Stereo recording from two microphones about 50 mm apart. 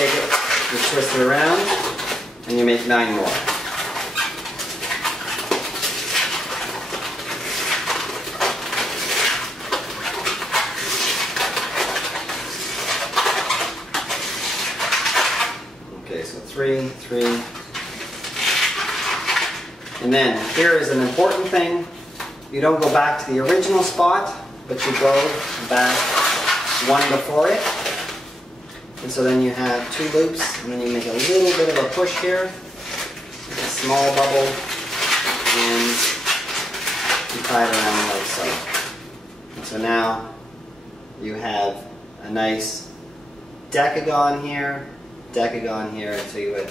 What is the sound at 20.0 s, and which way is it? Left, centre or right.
Speech, centre.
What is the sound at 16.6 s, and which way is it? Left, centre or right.
Drawer open or close, centre.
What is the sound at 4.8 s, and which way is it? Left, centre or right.
Dog, centre.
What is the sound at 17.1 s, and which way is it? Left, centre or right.
Speech, centre.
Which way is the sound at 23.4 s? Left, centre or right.
Centre.